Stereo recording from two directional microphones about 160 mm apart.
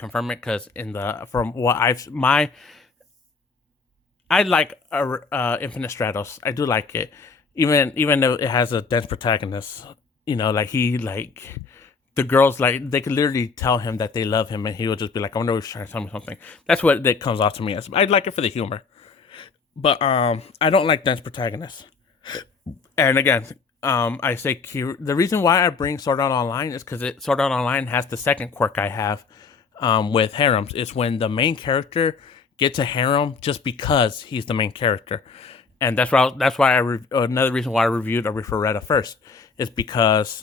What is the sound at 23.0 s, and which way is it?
Speech, 15° left (ahead or behind).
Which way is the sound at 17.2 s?
30° left (ahead or behind).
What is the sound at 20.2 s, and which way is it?
Speech, 40° left (ahead or behind).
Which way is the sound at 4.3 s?
5° left (ahead or behind).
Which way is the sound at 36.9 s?
25° left (ahead or behind).